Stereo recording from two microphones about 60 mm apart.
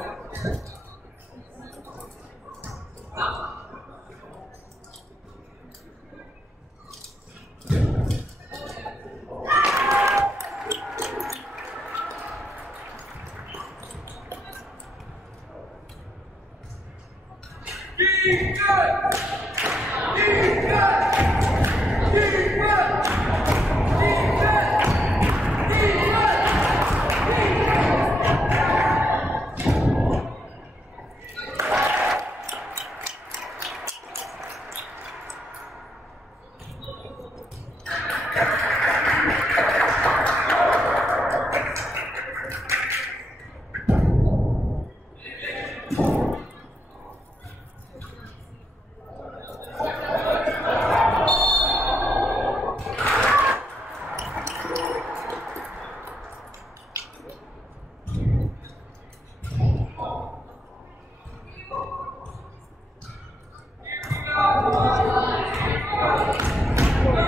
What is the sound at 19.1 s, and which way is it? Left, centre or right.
A capella, centre.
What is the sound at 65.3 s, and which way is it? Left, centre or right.
Music, centre.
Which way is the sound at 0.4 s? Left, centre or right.
Right.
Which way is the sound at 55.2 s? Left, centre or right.
Centre.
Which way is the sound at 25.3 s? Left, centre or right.
Centre.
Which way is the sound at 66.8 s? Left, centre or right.
Centre.